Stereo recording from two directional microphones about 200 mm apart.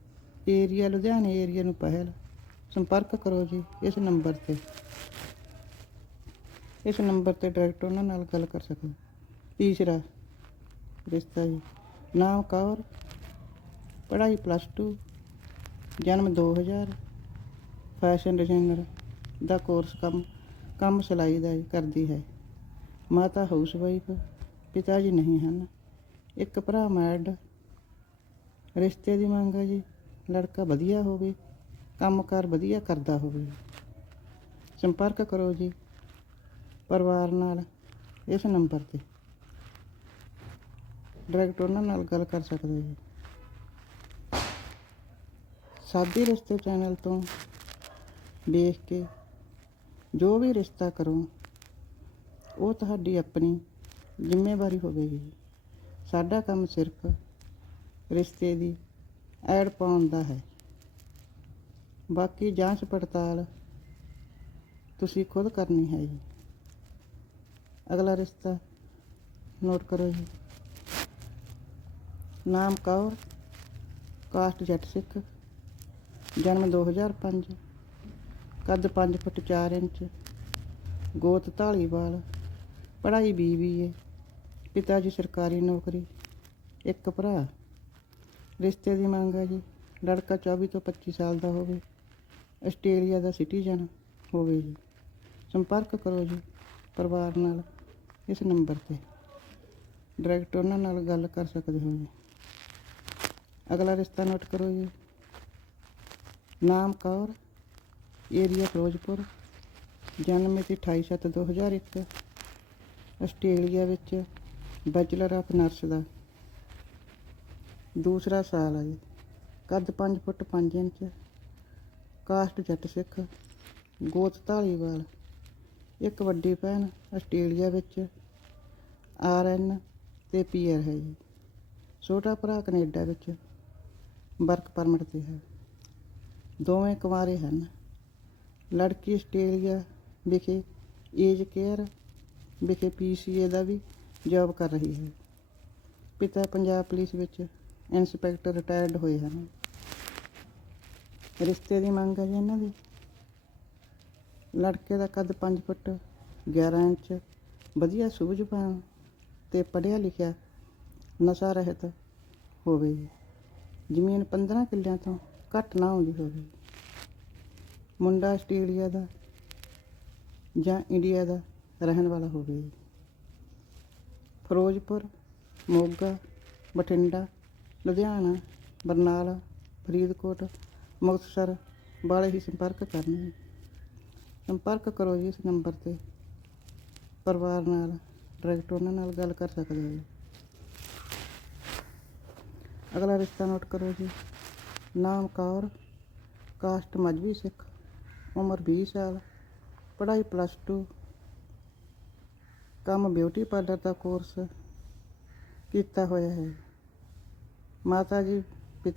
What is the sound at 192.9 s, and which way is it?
Speech, 10° left (ahead or behind).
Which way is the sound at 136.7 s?
25° left (ahead or behind).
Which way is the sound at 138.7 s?
25° left (ahead or behind).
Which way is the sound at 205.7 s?
15° left (ahead or behind).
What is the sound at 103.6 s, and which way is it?
Speech, 30° left (ahead or behind).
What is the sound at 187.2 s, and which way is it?
Speech, 25° left (ahead or behind).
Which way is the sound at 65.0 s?
30° left (ahead or behind).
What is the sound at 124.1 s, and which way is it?
Speech, 25° left (ahead or behind).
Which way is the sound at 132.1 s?
25° left (ahead or behind).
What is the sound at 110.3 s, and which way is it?
Speech, 30° left (ahead or behind).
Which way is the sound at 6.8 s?
30° left (ahead or behind).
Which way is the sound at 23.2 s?
30° left (ahead or behind).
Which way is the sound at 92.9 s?
30° left (ahead or behind).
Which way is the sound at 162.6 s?
20° left (ahead or behind).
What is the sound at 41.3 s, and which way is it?
Speech, 30° left (ahead or behind).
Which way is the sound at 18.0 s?
30° left (ahead or behind).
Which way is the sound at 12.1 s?
30° left (ahead or behind).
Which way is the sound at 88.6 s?
30° left (ahead or behind).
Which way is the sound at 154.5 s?
25° left (ahead or behind).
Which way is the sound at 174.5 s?
25° left (ahead or behind).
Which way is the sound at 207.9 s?
15° left (ahead or behind).